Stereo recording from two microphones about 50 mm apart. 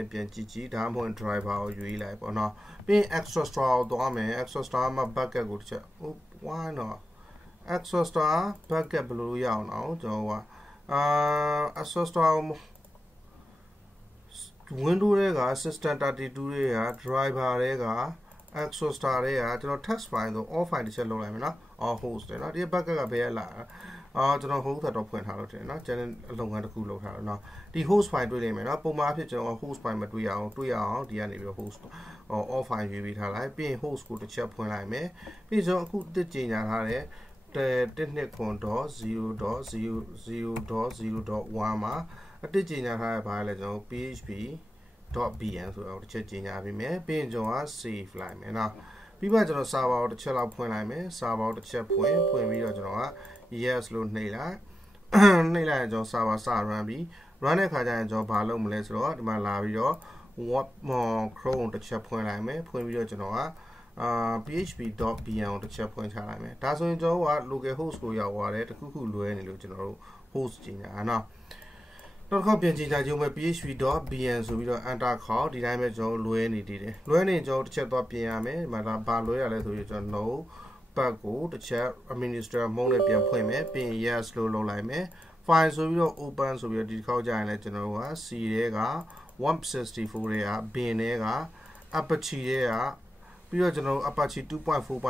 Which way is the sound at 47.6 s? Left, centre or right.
Centre.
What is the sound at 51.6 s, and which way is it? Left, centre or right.
Speech, centre.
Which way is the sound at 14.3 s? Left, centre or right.
Centre.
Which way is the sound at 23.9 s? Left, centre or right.
Centre.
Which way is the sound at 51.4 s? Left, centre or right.
Centre.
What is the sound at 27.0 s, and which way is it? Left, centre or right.
Speech, centre.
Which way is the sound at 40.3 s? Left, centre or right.
Centre.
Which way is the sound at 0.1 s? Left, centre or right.
Centre.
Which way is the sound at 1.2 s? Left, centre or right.
Centre.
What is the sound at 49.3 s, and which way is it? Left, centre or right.
Speech, centre.